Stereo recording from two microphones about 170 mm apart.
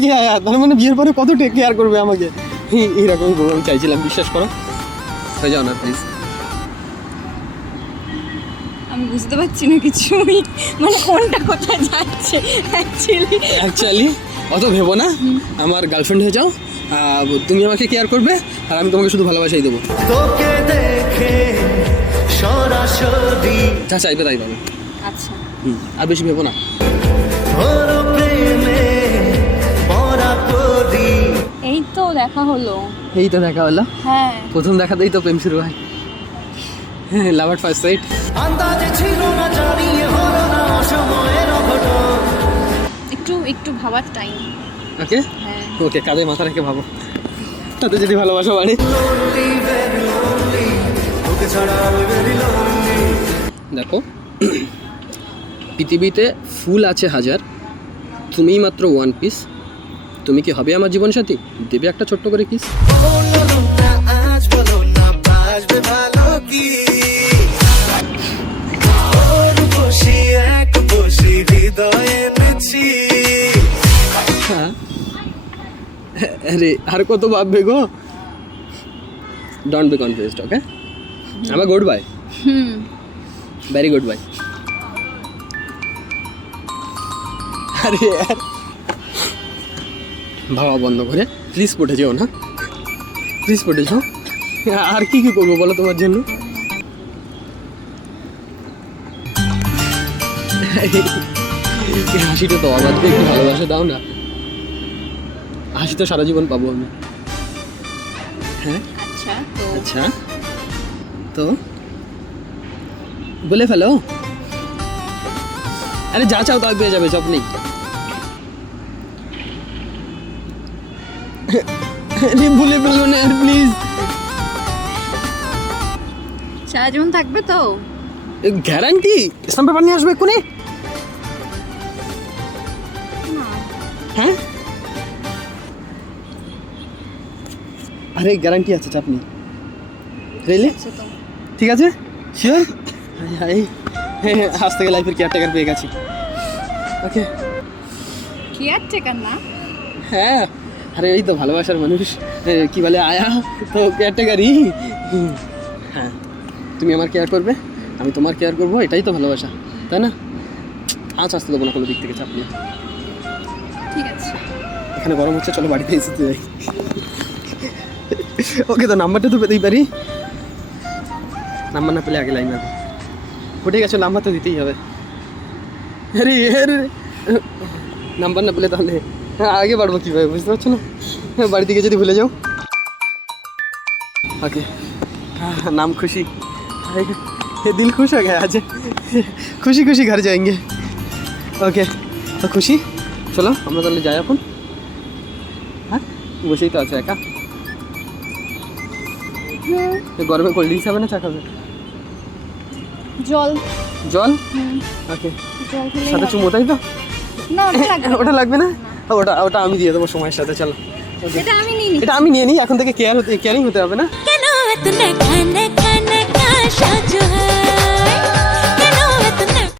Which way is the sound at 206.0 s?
10° left (ahead or behind).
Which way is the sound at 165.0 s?
45° right (ahead or behind).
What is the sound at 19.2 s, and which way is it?
Speech, 50° right (ahead or behind).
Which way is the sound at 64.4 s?
Centre (ahead or behind).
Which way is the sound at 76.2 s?
60° right (ahead or behind).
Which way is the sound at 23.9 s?
55° right (ahead or behind).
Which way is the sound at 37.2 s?
55° right (ahead or behind).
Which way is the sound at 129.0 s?
10° right (ahead or behind).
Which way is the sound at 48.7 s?
Centre (ahead or behind).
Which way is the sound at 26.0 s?
40° right (ahead or behind).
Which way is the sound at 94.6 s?
50° right (ahead or behind).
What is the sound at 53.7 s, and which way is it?
Speech, 35° right (ahead or behind).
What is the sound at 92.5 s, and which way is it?
Music, centre (ahead or behind).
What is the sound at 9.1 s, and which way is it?
Speech, 50° right (ahead or behind).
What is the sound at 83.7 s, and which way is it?
Speech, 40° right (ahead or behind).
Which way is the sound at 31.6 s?
35° right (ahead or behind).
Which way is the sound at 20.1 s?
Centre (ahead or behind).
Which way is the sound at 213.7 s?
20° left (ahead or behind).